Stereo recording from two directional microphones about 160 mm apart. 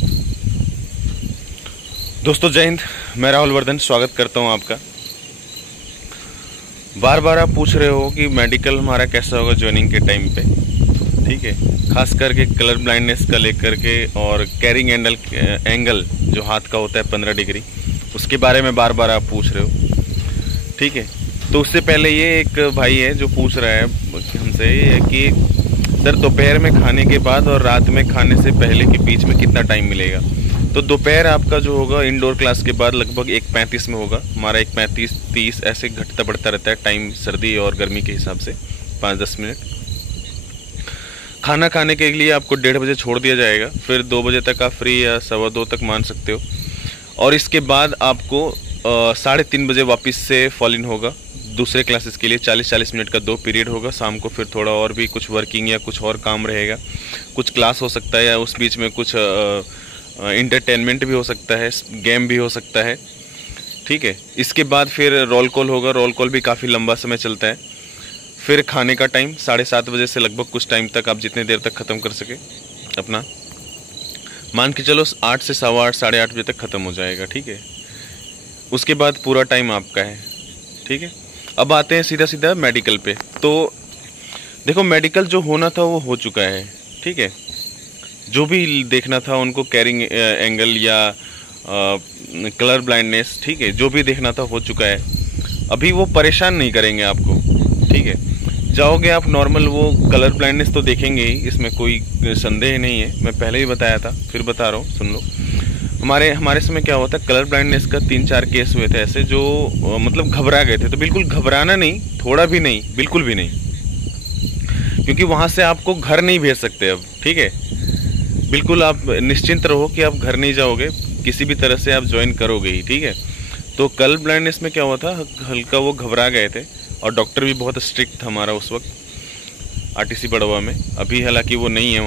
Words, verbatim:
दोस्तों जय हिंद, मैं राहुल वर्धन स्वागत करता हूं आपका। बार बार आप पूछ रहे हो कि मेडिकल हमारा कैसा होगा ज्वाइनिंग के टाइम पे, ठीक है। खास करके कलर ब्लाइंडनेस का लेकर के और कैरिंग एंगल एंगल जो हाथ का होता है पंद्रह डिग्री, उसके बारे में बार बार आप पूछ रहे हो, ठीक है। तो उससे पहले ये एक भाई है जो पूछ रहा है हमसे ये कि सर दोपहर में खाने के बाद और रात में खाने से पहले के बीच में कितना टाइम मिलेगा। तो दोपहर आपका जो होगा इंडोर क्लास के बाद लगभग एक पैंतीस में होगा। हमारा एक पैंतीस तीस ऐसे घटता बढ़ता रहता है टाइम, सर्दी और गर्मी के हिसाब से पाँच दस मिनट। खाना खाने के लिए आपको डेढ़ बजे छोड़ दिया जाएगा, फिर दो बजे तक आप फ्री या सवा दो तक मान सकते हो। और इसके बाद आपको साढ़े तीन बजे वापस से फॉल इन होगा दूसरे क्लासेस के लिए। चालीस चालीस मिनट का दो पीरियड होगा। शाम को फिर थोड़ा और भी कुछ वर्किंग या कुछ और काम रहेगा, कुछ क्लास हो सकता है या उस बीच में कुछ इंटरटेनमेंट भी हो सकता है, गेम भी हो सकता है, ठीक है। इसके बाद फिर रोल कॉल होगा। रोल कॉल भी काफ़ी लंबा समय चलता है। फिर खाने का टाइम साढ़े सात बजे से लगभग कुछ टाइम तक, आप जितने देर तक ख़त्म कर सके अपना, मान के चलो आठ से सवा आठ साढ़े आठ बजे तक ख़त्म हो जाएगा, ठीक है। उसके बाद पूरा टाइम आपका है, ठीक है। अब आते हैं सीधा सीधा मेडिकल पे। तो देखो मेडिकल जो होना था वो हो चुका है, ठीक है। जो भी देखना था उनको कैरिंग एंगल या आ, कलर ब्लाइंडनेस, ठीक है, जो भी देखना था हो चुका है। अभी वो परेशान नहीं करेंगे आपको, ठीक है। जाओगे आप नॉर्मल, वो कलर ब्लाइंडनेस तो देखेंगे ही, इसमें कोई संदेह नहीं है। मैं पहले ही बताया था, फिर बता रहा हूँ, सुन लो। हमारे हमारे समय क्या होता है, कलर ब्लाइंडनेस का तीन चार केस हुए थे ऐसे जो मतलब घबरा गए थे। तो बिल्कुल घबराना नहीं, थोड़ा भी नहीं, बिल्कुल भी नहीं, क्योंकि वहाँ से आपको घर नहीं भेज सकते अब, ठीक है। बिल्कुल आप निश्चिंत रहो कि आप घर नहीं जाओगे, किसी भी तरह से आप ज्वाइन करोगे ही, ठीक है। तो कलर ब्लाइंडनेस में क्या हुआ था, हल्का वो घबरा गए थे और डॉक्टर भी बहुत स्ट्रिक्ट था हमारा उस वक्त आरटीसी बड़वा में। अभी हालांकि वो नहीं है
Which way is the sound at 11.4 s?
10° left (ahead or behind).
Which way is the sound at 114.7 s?
10° left (ahead or behind).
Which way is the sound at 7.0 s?
5° left (ahead or behind).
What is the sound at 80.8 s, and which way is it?
Insect, 5° left (ahead or behind).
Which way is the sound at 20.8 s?
5° left (ahead or behind).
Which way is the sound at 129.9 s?
5° left (ahead or behind).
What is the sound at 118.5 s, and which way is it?
Speech, 10° left (ahead or behind).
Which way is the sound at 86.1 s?
10° left (ahead or behind).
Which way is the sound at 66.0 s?
5° left (ahead or behind).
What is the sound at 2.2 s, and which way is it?
Speech, 5° left (ahead or behind).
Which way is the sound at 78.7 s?
10° left (ahead or behind).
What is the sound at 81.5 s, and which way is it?
Speech, 5° left (ahead or behind).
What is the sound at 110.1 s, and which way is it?
Speech, 5° left (ahead or behind).